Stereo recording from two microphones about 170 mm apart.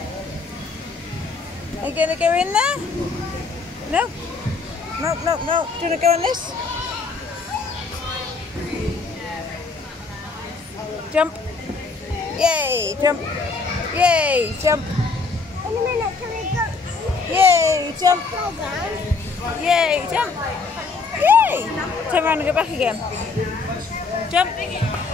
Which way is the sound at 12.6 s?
15° right (ahead or behind).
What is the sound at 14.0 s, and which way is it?
A child's voice, 5° right (ahead or behind).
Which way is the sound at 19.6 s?
5° right (ahead or behind).